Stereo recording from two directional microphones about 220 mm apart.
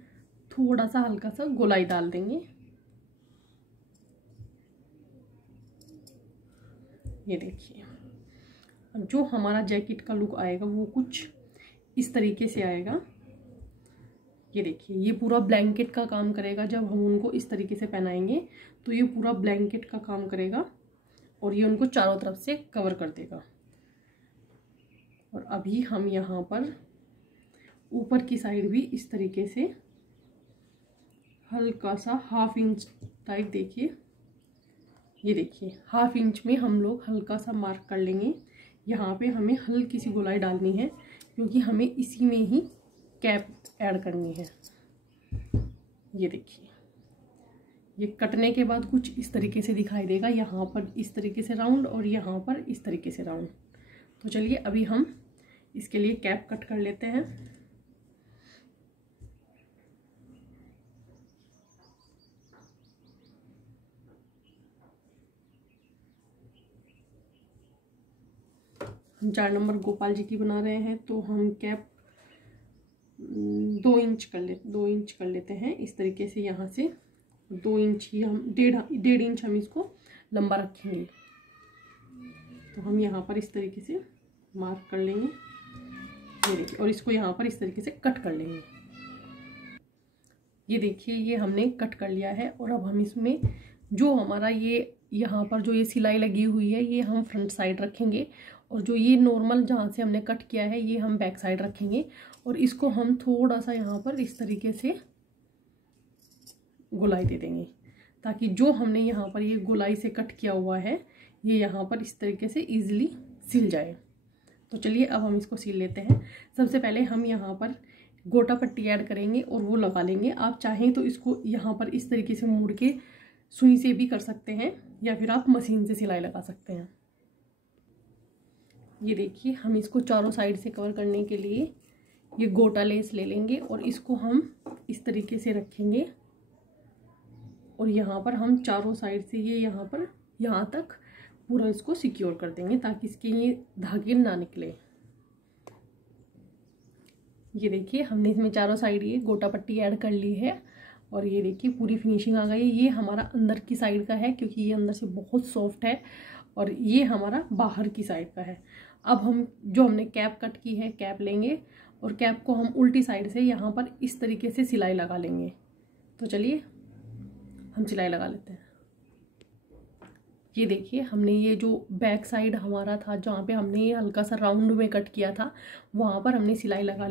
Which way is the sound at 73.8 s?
40° right (ahead or behind).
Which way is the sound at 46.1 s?
45° right (ahead or behind).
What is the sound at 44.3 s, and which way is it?
A woman's voice, 40° right (ahead or behind).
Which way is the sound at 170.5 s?
40° right (ahead or behind).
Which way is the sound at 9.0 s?
45° right (ahead or behind).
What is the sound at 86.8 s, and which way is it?
Speech, 45° right (ahead or behind).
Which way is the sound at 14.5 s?
45° right (ahead or behind).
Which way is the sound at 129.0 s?
45° right (ahead or behind).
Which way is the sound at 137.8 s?
40° right (ahead or behind).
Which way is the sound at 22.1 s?
45° right (ahead or behind).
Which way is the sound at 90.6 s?
45° right (ahead or behind).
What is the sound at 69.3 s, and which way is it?
Speech, 45° right (ahead or behind).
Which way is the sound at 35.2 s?
45° right (ahead or behind).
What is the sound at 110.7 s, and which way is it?
Speech, 45° right (ahead or behind).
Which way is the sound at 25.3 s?
45° right (ahead or behind).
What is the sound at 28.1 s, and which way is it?
Speech, 45° right (ahead or behind).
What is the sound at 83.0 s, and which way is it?
Speech, 40° right (ahead or behind).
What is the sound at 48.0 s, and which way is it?
A woman's voice, 45° right (ahead or behind).